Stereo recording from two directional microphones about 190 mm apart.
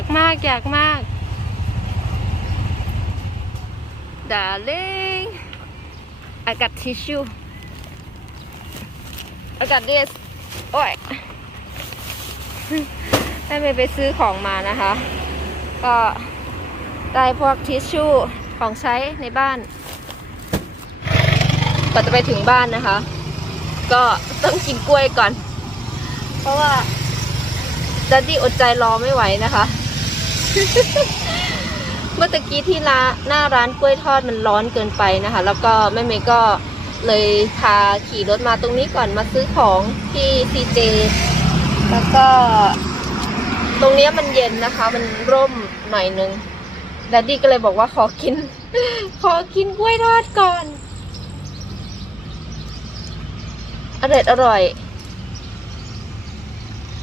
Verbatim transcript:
มากอยากมาก Darling I got tissue I got this โอ้ยได้ไปไปซื้อของมานะคะก็ได้พวกทิชชู่ของใช้ในบ้านก่อนจะไปถึงบ้านนะคะก็ต้องกินกล้วยก่อนเพราะว่าดัดดี้อดใจรอไม่ไหวนะคะ เมื่อตะกี้ที่ร้านหน้าร้านกล้วยทอดมันร้อนเกินไปนะคะแล้วก็แม่เมย์ก็เลยพาขี่รถมาตรงนี้ก่อนมาซื้อของที่ ซี เจ แล้วก็ตรงนี้มันเย็นนะคะมันร่มหน่อยนึงดัดดี้ก็เลยบอกว่าขอกิน ขอกินกล้วยทอดก่อนอร่อยอร่อย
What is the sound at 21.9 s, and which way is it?
Speech, centre (ahead or behind).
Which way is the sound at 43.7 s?
30° left (ahead or behind).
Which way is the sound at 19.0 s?
Centre (ahead or behind).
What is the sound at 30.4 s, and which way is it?
Vehicle, 60° left (ahead or behind).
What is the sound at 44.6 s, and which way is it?
Speech, 5° left (ahead or behind).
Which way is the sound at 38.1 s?
Centre (ahead or behind).